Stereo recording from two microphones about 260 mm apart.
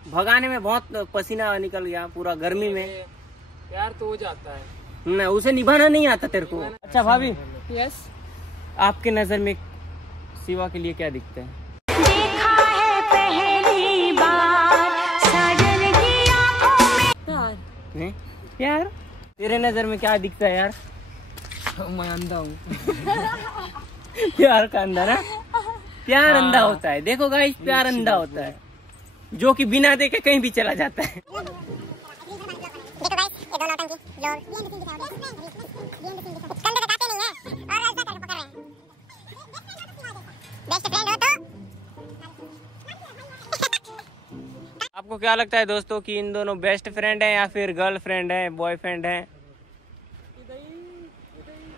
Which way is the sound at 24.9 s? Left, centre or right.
Centre.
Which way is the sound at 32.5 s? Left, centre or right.
Centre.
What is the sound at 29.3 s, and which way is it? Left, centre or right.
Speech, centre.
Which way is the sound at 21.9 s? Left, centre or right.
Centre.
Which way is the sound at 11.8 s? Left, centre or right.
Centre.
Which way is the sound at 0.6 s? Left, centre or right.
Centre.